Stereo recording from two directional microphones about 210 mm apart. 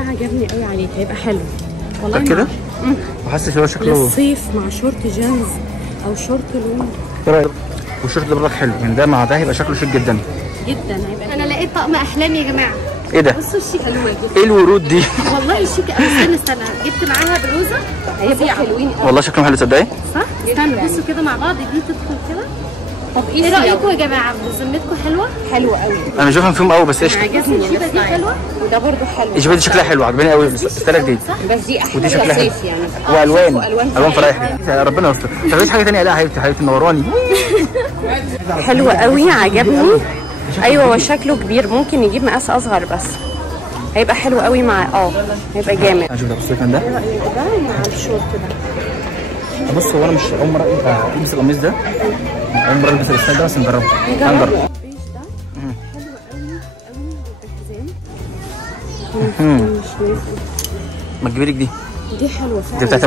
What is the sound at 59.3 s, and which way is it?
Speech, 5° right (ahead or behind).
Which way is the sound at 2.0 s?
5° right (ahead or behind).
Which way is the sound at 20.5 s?
45° right (ahead or behind).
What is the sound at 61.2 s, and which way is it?
Speech, 5° right (ahead or behind).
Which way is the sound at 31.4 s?
45° right (ahead or behind).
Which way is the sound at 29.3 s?
5° right (ahead or behind).